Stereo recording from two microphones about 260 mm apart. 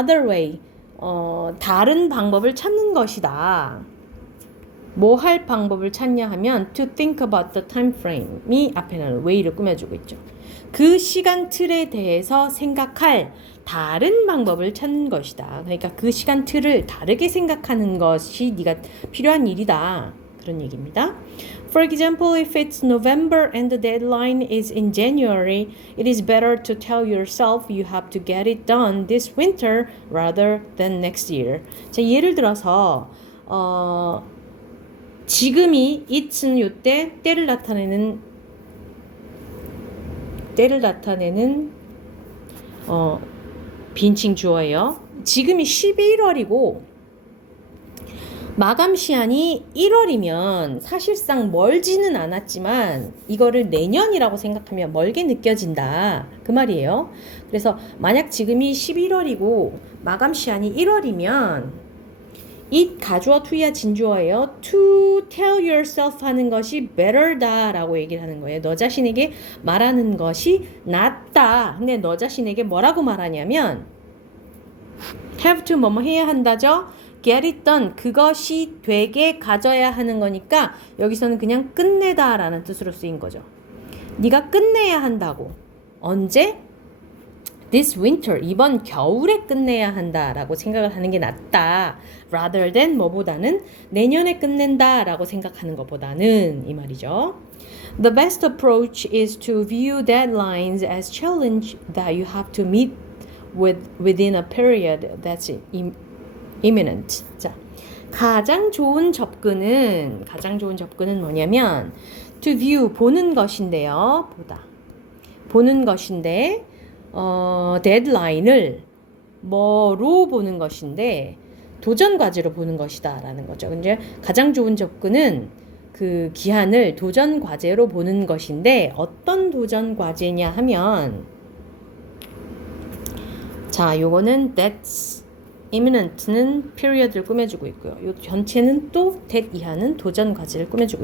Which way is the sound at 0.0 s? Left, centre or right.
Right.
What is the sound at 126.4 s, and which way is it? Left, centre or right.
Speech, right.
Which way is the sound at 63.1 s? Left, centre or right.
Right.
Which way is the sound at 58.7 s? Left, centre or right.
Right.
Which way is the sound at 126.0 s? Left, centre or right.
Right.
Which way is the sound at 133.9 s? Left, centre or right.
Right.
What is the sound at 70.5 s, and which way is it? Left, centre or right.
A woman's voice, right.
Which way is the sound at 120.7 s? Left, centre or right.
Right.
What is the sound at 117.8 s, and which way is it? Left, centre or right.
Speech, right.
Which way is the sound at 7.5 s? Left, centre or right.
Right.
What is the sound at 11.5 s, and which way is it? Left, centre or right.
Speech, right.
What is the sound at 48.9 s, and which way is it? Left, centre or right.
Speech, right.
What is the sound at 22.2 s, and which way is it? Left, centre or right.
Speech, right.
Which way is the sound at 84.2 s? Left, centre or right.
Right.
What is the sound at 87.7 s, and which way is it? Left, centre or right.
A woman's voice, right.